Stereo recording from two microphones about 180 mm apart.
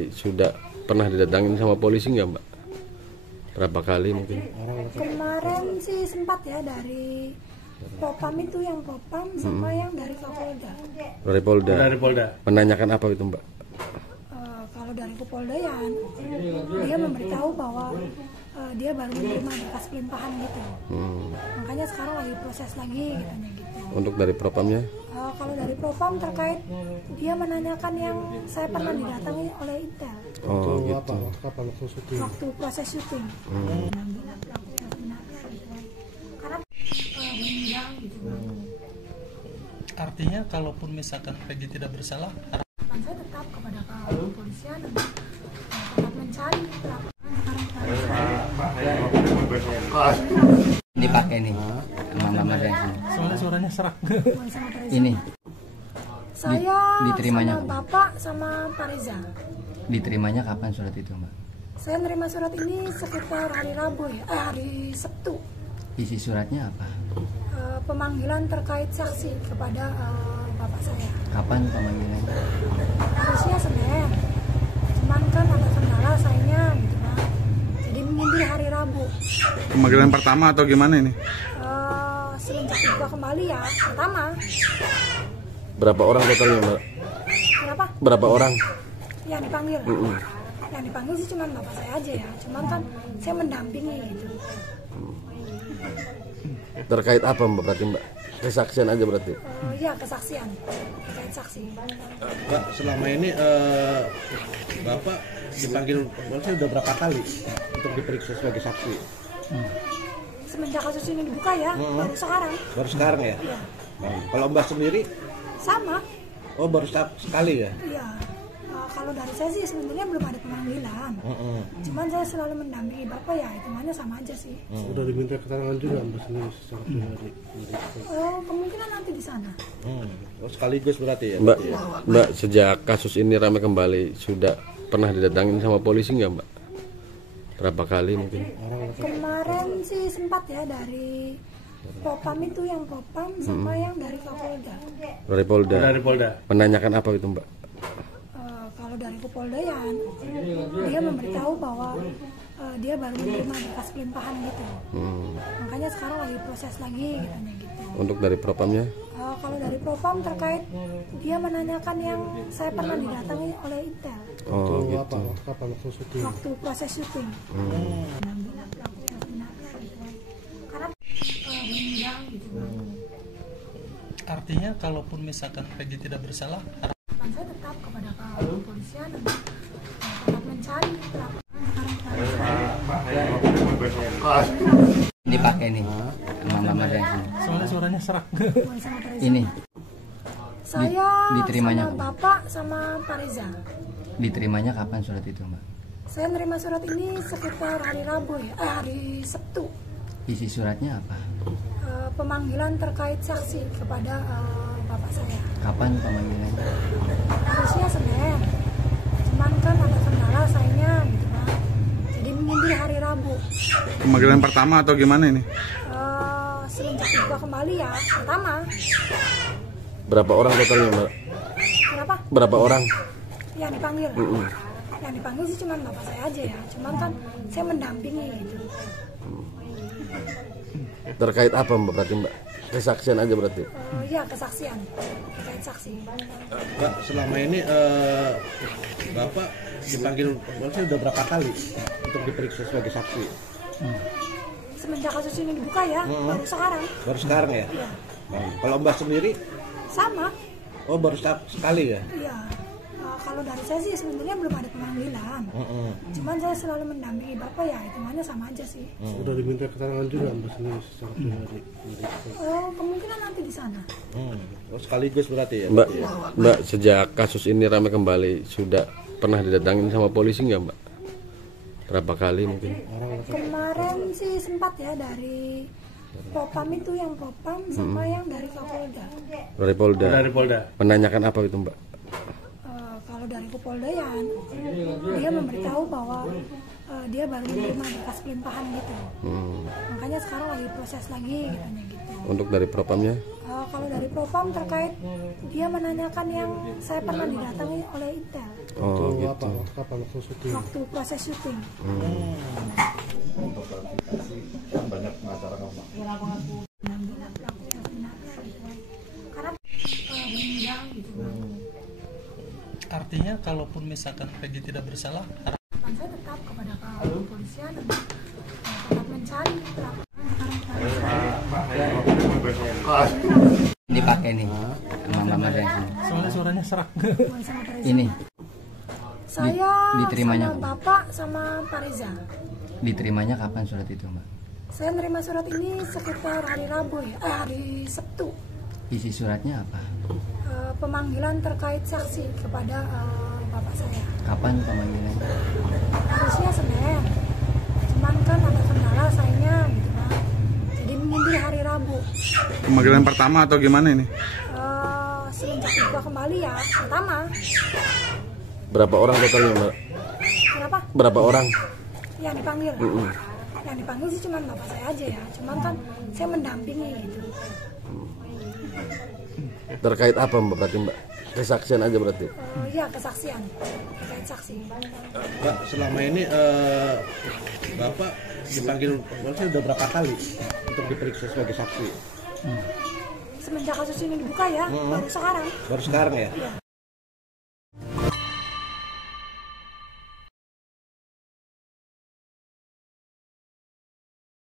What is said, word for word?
Sudah pernah didatangin sama polisi nggak, Mbak? Berapa kali mungkin? Kemarin sih sempat ya, dari Propam itu yang Propam sama hmm. yang dari Kapolda. Dari Polda. Dari Polda. Menanyakan apa itu, Mbak? Uh, kalau dari Kapolda ya, dia memberitahu bahwa uh, dia baru menerima bekas pelimpahan gitu. Hmm. Makanya sekarang lagi proses lagi katanya gitu. Untuk dari Propamnya? Uh, kalau dari Propam terkait dia menanyakan yang saya pernah didatangi oleh Intel. Oh gitu. Waktu proses syuting. Hmm. Artinya kalaupun misalkan Peggy tidak bersalah, harapan saya tetap kepada kepolisian dan tetap mencari. Dipakai nih nama-nama dari sini. Soalnya suaranya serak. Ini. Saya diterimanya sama Bapak sama Pak Reza. Diterimanya kapan surat itu, Mbak? Saya menerima surat ini sekitar hari Rabu ya, eh, hari Sabtu. Isi suratnya apa? Uh, pemanggilan terkait saksi kepada uh, bapak saya. Kapan pemanggilannya? Harusnya Senin, cuman kan ada kendala sayangnya gitu kan. Jadi mengundur hari Rabu. Pemanggilan pertama atau gimana ini? Uh, semenjak dibuka kembali ya, pertama. Berapa orang totalnya, Mbak? Berapa? Berapa orang? Yang dipanggil. Mm -mm. Yang dipanggil sih cuma bapak saya aja ya, cuman kan saya mendampingi gitu. Terkait apa, Mbak, berarti, Mbak? Kesaksian aja berarti? Uh, ya, kesaksian. Terkait saksi. Mbak, selama ini uh, Bapak dipanggil polisi udah berapa kali untuk diperiksa sebagai saksi? Hmm. Semenjak kasus ini dibuka ya, hmm. baru sekarang. Baru sekarang ya? Iya. Nah, kalau Mbak sendiri? Sama. Oh, baru sekali ya? Iya. Uh, kalau dari saya sih sebenarnya belum ada pemanggilan. Mm-hmm. Cuman saya selalu mendampingi Bapak ya, hitungannya sama aja sih. Mm. Sudah diminta keterangan juga Mbak sendiri secara pribadi? Oh, kemungkinan nanti di sana. Mm. Oh, sekaligus berarti ya? Mbak, ya. Mbak, sejak kasus ini ramai kembali, sudah pernah didatangin sama polisi nggak, Mbak? Berapa kali mungkin? Kemarin sih sempat ya, dari Propam itu yang Propam sama hmm. yang dari Kapolda. Dari Polda. Dari Polda. Menanyakan apa itu, Mbak? Uh, kalau dari Kapolda ya, dia memberitahu bahwa uh, dia baru menerima bekas pelimpahan gitu. Hmm. Makanya sekarang lagi proses lagi katanya gitu. Untuk dari Propamnya? Uh, kalau dari Propam terkait dia menanyakan yang saya pernah didatangi oleh Intel. Oh gitu. Waktu proses syuting. Hmm. Artinya kalaupun misalkan Peggy tidak bersalah, harapan saya tetap kepada kepolisian dan tetap mencari. Dipakai nih nama-nama dari sini. Soalnya suaranya serak. Ini. Saya diterimanya sama Bapak sama Pak Reza. Diterimanya kapan surat itu, Mbak? Saya menerima surat ini sekitar hari Rabu ya, eh, hari Sabtu. Isi suratnya apa? Uh, pemanggilan terkait saksi kepada uh, bapak saya. Kapan pemanggilannya? Harusnya Senin, cuman kan ada kendala sayanya gitu kan. Jadi mundur hari Rabu. Pemanggilan pertama atau gimana ini? Uh, semenjak dibuka kembali ya, pertama. Berapa orang totalnya, Mbak? Kenapa? Berapa orang? Yang dipanggil. Mm -hmm. Yang dipanggil sih cuma bapak saya aja ya, cuman kan saya mendampingi gitu. Terkait apa Mbak berarti Mbak? Kesaksian aja berarti? Uh, iya kesaksian, terkait saksi. Mbak selama ini uh, Bapak dipanggil maksudnya udah berapa kali untuk diperiksa sebagai saksi? Hmm. Semenjak kasus ini dibuka ya, hmm. baru sekarang. Baru sekarang ya? Iya. Nah, kalau Mbak sendiri? Sama. Oh baru sekali ya? Iya. Kalau dari saya sih sebenarnya belum ada pemanggilan, uh -uh. cuman saya selalu mendampingi bapak ya, hitungannya sama aja sih. Uh. Udah diminta keterangan juga mbak sendiri secara pribadi? Oh kemungkinan nanti di sana. Hmm. Oh, sekaligus berarti ya? Mbak, ya. Mbak sejak kasus ini ramai kembali sudah pernah didatangin sama polisi nggak mbak? Berapa kali mungkin? Kemarin sih sempat ya dari Propam itu yang Propam sama hmm. yang dari Kapolda. Dari Polda. Dari Polda. Menanyakan apa itu mbak? Dari Kapolda ya, dia memberitahu bahwa uh, dia baru menerima berkas pelimpahan gitu. Hmm. Makanya sekarang lagi proses lagi katanya gitu. Untuk dari Propamnya? Uh, kalau dari Propam terkait dia menanyakan yang saya pernah didatangi oleh Intel. Oh gitu. Apa, kapan waktu syuting? Waktu proses syuting. Hmm. Untuk klarifikasi kan banyak pengacara kamu. Karena uh, meninggal gitu. Hmm. Artinya kalaupun misalkan Peggy tidak bersalah, harapan saya tetap kepada kepolisian dan tetap mencari dipakai nih nama-nama dari sini. Soalnya suaranya serak. Ini saya diterimanya sama bapak sama Pak Reza. Diterimanya kapan surat itu mbak? Saya menerima surat ini sekitar hari Rabu ya, eh hari Sabtu. Isi suratnya apa? Uh, pemanggilan terkait saksi kepada uh, bapak saya. Kapan pemanggilannya? Harusnya Senin, cuman kan ada kendala sayanya gitu kan. Jadi mundur hari Rabu. Pemanggilan pertama atau gimana ini? Uh, semenjak dibuka kembali ya, pertama. Berapa orang totalnya mbak? Kenapa? Berapa orang? Yang dipanggil. Mm -hmm. Yang dipanggil sih cuma bapak saya aja ya, cuman kan saya mendampingi gitu. Terkait apa mbak berarti mbak? Kesaksian aja berarti? Uh, iya kesaksian, terkait saksi. Mbak selama ini uh, bapak dipanggil maksudnya udah berapa kali untuk diperiksa sebagai saksi? Hmm. Semenjak kasus ini dibuka ya, hmm. baru sekarang. Baru sekarang ya? Iya.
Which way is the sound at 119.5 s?
15° left (ahead or behind).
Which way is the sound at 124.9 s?
45° right (ahead or behind).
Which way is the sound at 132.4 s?
30° right (ahead or behind).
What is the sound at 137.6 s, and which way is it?
Speech, 40° right (ahead or behind).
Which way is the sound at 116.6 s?
40° right (ahead or behind).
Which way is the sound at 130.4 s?
45° right (ahead or behind).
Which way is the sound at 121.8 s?
15° left (ahead or behind).